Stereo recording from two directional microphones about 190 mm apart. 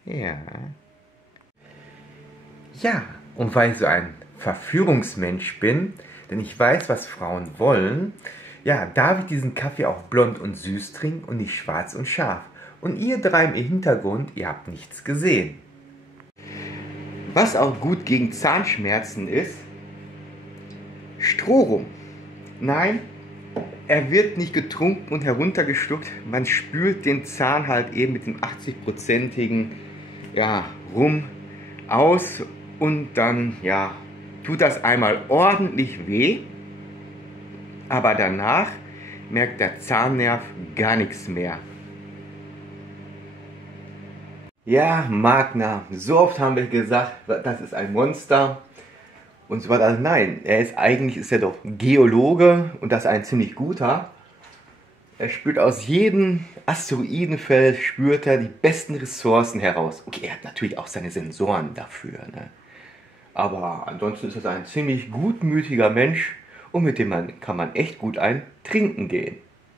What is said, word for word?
Ja. Ja, und weil ich so ein Verführungsmensch bin, denn ich weiß, was Frauen wollen, ja, darf ich diesen Kaffee auch blond und süß trinken und nicht schwarz und scharf. Und ihr drei im Hintergrund, ihr habt nichts gesehen. Was auch gut gegen Zahnschmerzen ist, Strohrum. Nein, er wird nicht getrunken und heruntergeschluckt. Man spült den Zahn halt eben mit dem achtzig-prozentigen ja, Rum aus und dann ja, tut das einmal ordentlich weh, aber danach merkt der Zahnnerv gar nichts mehr. Ja, Magna, so oft haben wir gesagt, das ist ein Monster. Und so war das, nein, er ist eigentlich ist er doch Geologe und das ein ziemlich guter. Er spürt aus jedem Asteroidenfeld, spürt er die besten Ressourcen heraus. Okay, er hat natürlich auch seine Sensoren dafür, ne? Aber ansonsten ist er ein ziemlich gutmütiger Mensch und mit dem man, kann man echt gut ein Trinken gehen.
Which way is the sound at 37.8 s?
15° left (ahead or behind).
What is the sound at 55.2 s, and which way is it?
Speech, 10° right (ahead or behind).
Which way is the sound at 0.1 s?
20° left (ahead or behind).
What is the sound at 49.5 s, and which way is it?
Speech, 15° right (ahead or behind).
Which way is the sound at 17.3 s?
20° left (ahead or behind).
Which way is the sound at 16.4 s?
15° left (ahead or behind).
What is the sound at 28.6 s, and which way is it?
A man's voice, 35° left (ahead or behind).